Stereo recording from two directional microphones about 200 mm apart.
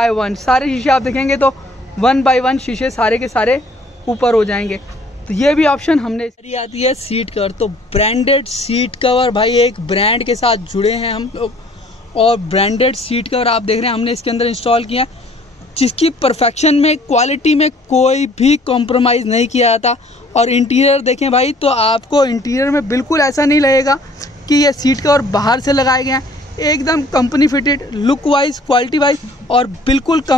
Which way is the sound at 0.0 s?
Centre (ahead or behind).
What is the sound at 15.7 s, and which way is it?
Speech, 30° left (ahead or behind).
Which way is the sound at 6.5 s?
30° left (ahead or behind).